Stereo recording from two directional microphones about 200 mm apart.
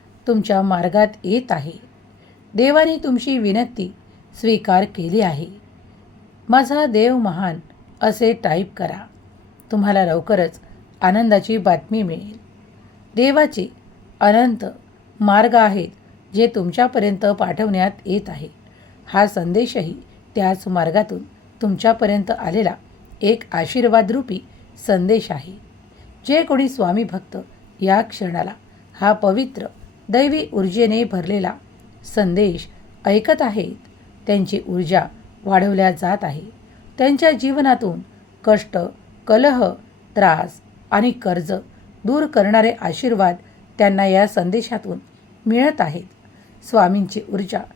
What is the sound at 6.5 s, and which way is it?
Speech, 20° left (ahead or behind).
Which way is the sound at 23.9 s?
20° left (ahead or behind).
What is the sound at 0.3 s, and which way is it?
A woman's voice, 20° left (ahead or behind).